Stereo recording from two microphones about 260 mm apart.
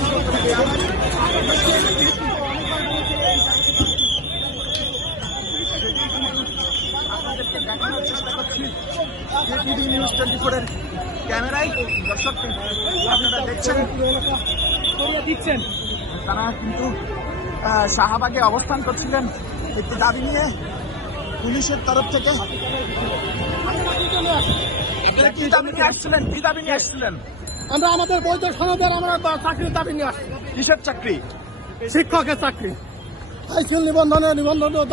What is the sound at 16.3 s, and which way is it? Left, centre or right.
Music, centre.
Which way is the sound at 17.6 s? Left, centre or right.
Centre.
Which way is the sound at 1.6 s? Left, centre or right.
Right.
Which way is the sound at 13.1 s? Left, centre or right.
Centre.